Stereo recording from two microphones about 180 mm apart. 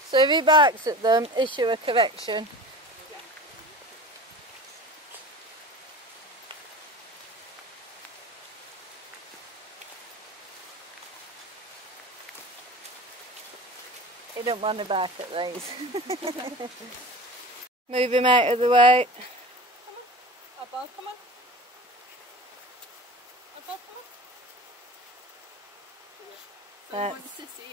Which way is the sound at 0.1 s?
25° right (ahead or behind).